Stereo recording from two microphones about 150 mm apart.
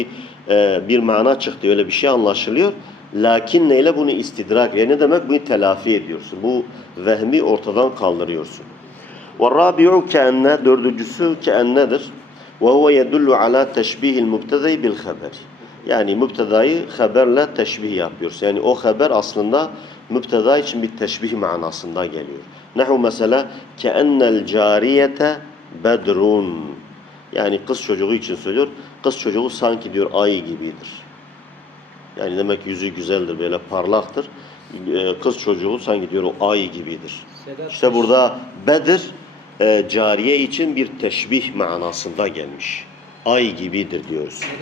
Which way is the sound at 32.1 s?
25° left (ahead or behind).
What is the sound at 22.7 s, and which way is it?
A man's voice, 30° left (ahead or behind).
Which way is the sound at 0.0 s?
35° left (ahead or behind).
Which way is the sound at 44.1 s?
20° left (ahead or behind).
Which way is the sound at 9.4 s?
10° left (ahead or behind).